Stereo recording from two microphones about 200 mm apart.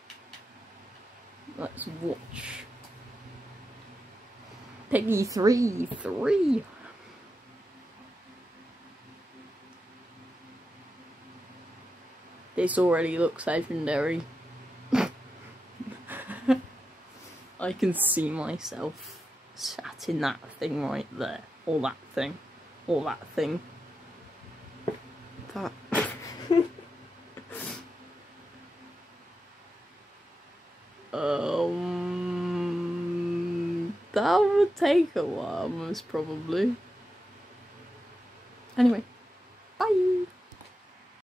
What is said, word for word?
Let's watch. Peggy three, three. This already looks legendary. I can see myself sat in that thing right there. Or that thing. Or that thing. That. um, that would take a while, most probably. Anyway, bye!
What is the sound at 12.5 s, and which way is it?
A woman's voice, 5° right (ahead or behind).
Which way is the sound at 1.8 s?
10° right (ahead or behind).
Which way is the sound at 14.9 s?
5° right (ahead or behind).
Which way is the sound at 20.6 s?
5° right (ahead or behind).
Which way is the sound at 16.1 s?
10° right (ahead or behind).